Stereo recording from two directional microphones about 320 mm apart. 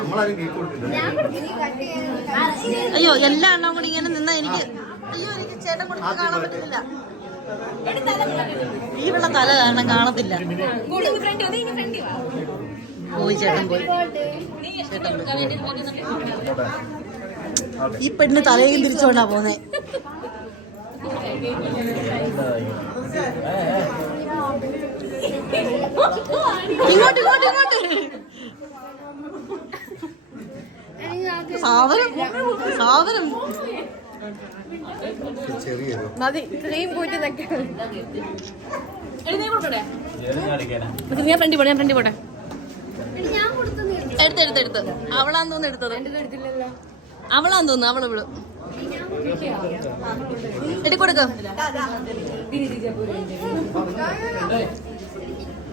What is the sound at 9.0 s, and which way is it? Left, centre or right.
A woman's voice, centre.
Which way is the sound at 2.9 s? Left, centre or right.
Centre.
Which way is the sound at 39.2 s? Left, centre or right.
Centre.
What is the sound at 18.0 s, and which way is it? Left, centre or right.
A woman's voice, centre.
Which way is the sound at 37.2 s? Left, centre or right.
Centre.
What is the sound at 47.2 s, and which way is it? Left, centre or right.
A woman's voice, centre.